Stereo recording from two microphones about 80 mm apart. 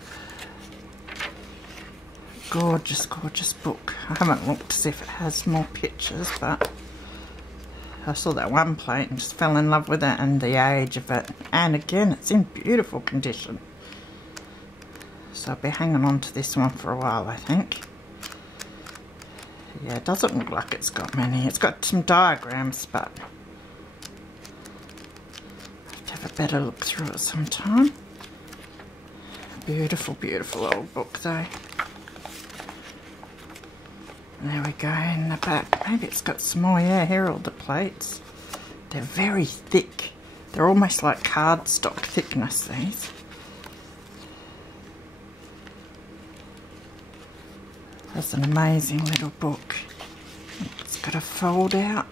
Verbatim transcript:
Gorgeous, gorgeous book. I haven't looked to see if it has more pictures, but I saw that one plate and just fell in love with it and the age of it. And again, it's in beautiful condition. So I'll be hanging on to this one for a while, I think. Yeah, it doesn't look like it's got many. It's got some diagrams, but I have to have a better look through it sometime. Beautiful, beautiful old book though. There we go, in the back. Maybe it's got some more. Yeah, here are all the plates. They're very thick. They're almost like cardstock thickness, these. That's an amazing little book. It's got a fold out.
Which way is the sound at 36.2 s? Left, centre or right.
Left.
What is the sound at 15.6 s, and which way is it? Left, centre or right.
Speech, left.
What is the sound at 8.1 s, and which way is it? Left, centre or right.
Speech, left.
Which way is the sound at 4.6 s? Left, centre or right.
Left.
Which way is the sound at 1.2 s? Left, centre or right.
Centre.